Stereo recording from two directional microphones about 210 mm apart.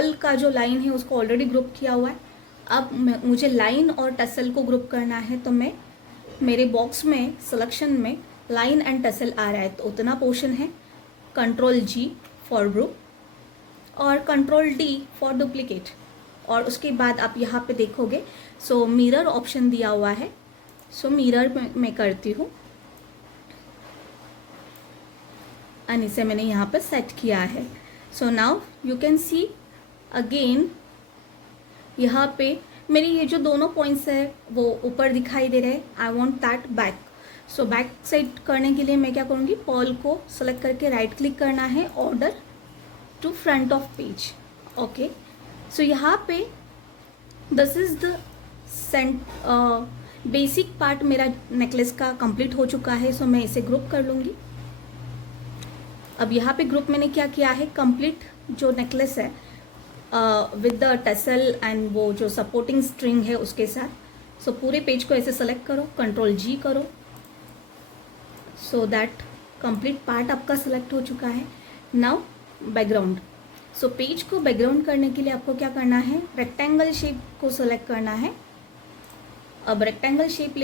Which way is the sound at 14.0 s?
55° left (ahead or behind).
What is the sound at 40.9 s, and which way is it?
A woman's voice, 55° left (ahead or behind).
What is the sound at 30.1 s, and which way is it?
A woman's voice, 55° left (ahead or behind).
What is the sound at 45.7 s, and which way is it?
A woman's voice, 55° left (ahead or behind).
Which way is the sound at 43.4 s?
55° left (ahead or behind).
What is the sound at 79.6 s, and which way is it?
A woman's voice, 50° left (ahead or behind).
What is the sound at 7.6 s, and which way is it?
A woman's voice, 55° left (ahead or behind).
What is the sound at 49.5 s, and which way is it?
A woman's voice, 55° left (ahead or behind).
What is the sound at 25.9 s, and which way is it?
A woman's voice, 55° left (ahead or behind).